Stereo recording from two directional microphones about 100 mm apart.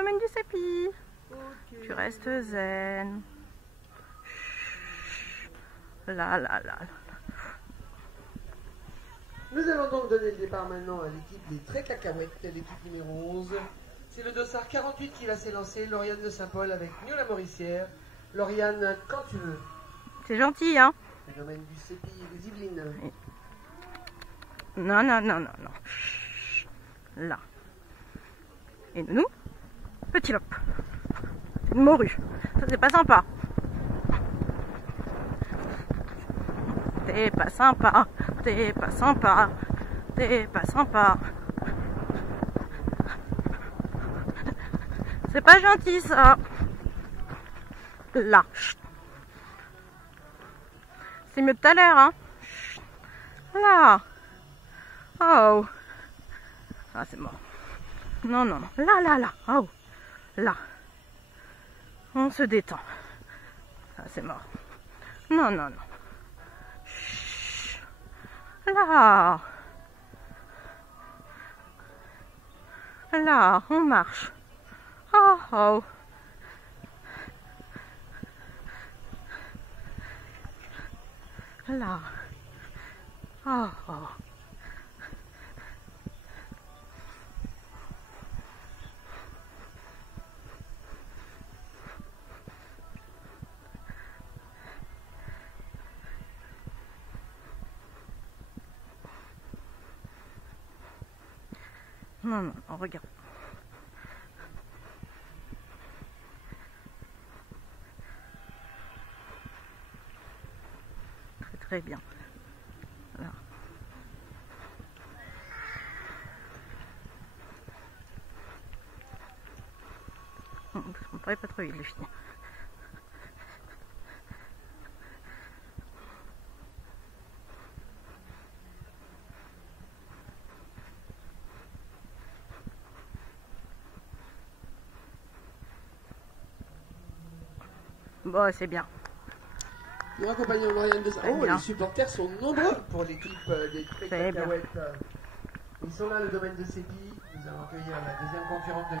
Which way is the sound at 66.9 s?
20° left (ahead or behind).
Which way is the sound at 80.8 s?
15° left (ahead or behind).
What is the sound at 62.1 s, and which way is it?
Speech, 15° left (ahead or behind).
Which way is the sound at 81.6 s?
15° left (ahead or behind).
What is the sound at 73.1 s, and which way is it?
A woman's voice, 20° left (ahead or behind).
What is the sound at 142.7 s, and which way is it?
Speech, 90° left.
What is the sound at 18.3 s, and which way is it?
Speech, 65° left (ahead or behind).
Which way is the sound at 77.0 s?
20° left (ahead or behind).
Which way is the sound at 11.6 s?
50° left (ahead or behind).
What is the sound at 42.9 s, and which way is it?
Dog, 5° left (ahead or behind).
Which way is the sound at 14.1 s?
80° left.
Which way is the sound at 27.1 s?
20° left (ahead or behind).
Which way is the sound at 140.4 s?
45° left (ahead or behind).